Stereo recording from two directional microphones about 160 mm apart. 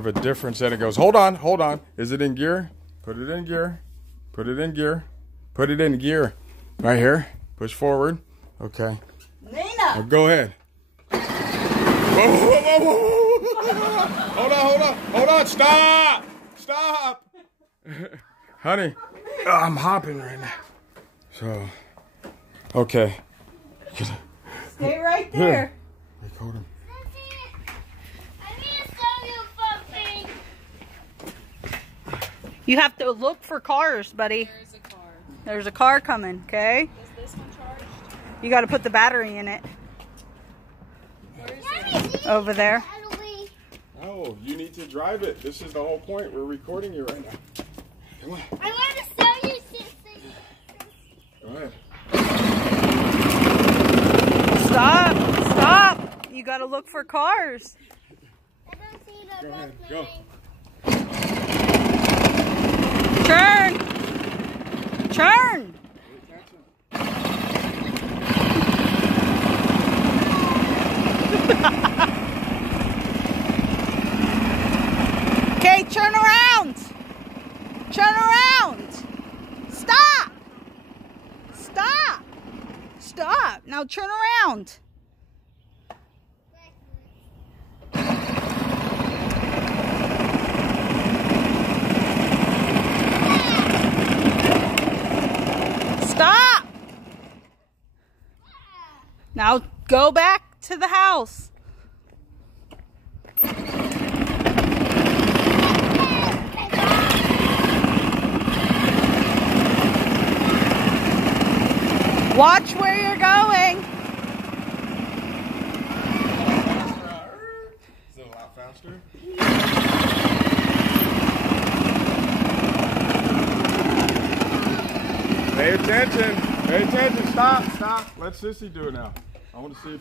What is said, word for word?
A difference, and it goes, hold on, hold on. Is it in gear? Put it in gear. Put it in gear. Put it in gear. Right here. Push forward. Okay. Nina. Now go ahead. Whoa, whoa, whoa, whoa, whoa. Hold on, hold on, hold on. Stop. Stop. Honey, I'm hopping right now. So, okay. Stay right there. Hey, hold him. You have to look for cars, buddy. There's a car. There's a car coming, okay? Is this one charged? You got to put the battery in it. Where is it? Over there. Oh, you need to drive it. This is the whole point. We're recording you right now. Come on. I want to sell you something. Go ahead. Stop. Stop. You got to look for cars. I don't see the Go ahead. Go. Turn! Turn! Okay, turn around! Turn around! Stop! Stop! Stop! Now turn around! Stop! Now go back to the house. Watch where you're going. Is it a lot faster? Pay attention. Pay attention. Stop. Stop. Let Sissy do it now. I want to see if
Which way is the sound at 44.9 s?
40° left (ahead or behind).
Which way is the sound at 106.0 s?
15° left (ahead or behind).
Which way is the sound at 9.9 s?
50° right (ahead or behind).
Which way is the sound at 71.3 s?
Centre (ahead or behind).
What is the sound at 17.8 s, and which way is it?
Speech, centre (ahead or behind).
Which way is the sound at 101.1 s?
5° left (ahead or behind).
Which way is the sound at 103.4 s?
10° left (ahead or behind).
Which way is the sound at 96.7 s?
20° left (ahead or behind).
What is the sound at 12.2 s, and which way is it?
Speech, 65° right (ahead or behind).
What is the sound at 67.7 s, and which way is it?
Vehicle, 10° left (ahead or behind).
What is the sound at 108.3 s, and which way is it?
Vehicle, 5° left (ahead or behind).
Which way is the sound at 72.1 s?
15° left (ahead or behind).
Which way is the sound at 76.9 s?
20° left (ahead or behind).